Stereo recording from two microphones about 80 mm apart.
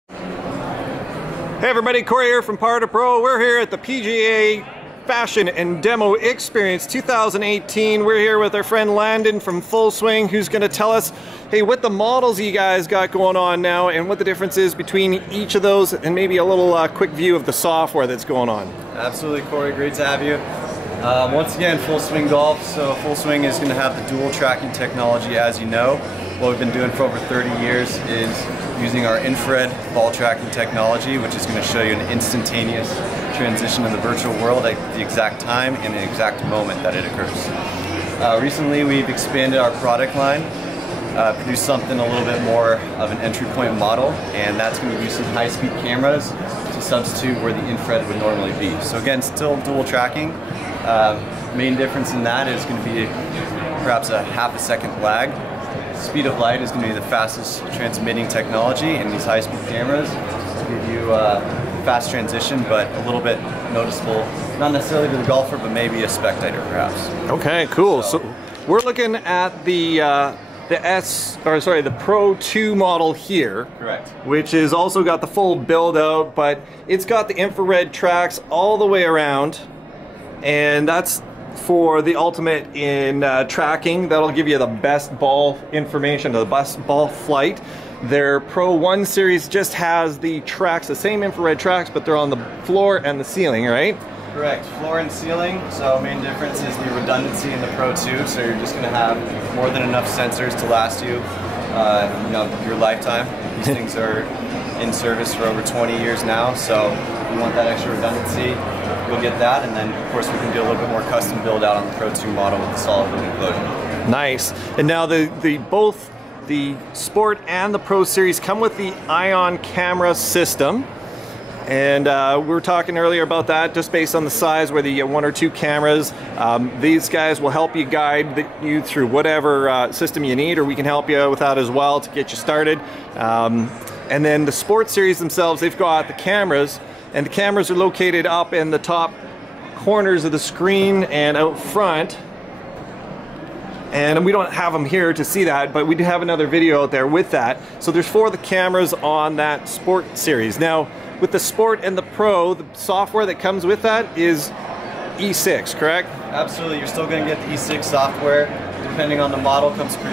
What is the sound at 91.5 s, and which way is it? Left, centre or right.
Speech, centre.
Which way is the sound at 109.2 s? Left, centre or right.
Centre.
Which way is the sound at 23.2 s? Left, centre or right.
Centre.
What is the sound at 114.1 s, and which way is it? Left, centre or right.
Speech, centre.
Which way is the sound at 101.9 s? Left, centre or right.
Centre.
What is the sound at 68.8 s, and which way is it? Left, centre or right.
Speech, centre.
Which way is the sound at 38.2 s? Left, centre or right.
Centre.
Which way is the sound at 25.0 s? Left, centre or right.
Centre.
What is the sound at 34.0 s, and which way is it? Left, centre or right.
Speech, centre.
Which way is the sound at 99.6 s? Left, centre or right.
Centre.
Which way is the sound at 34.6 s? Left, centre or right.
Right.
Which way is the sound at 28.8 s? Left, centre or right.
Centre.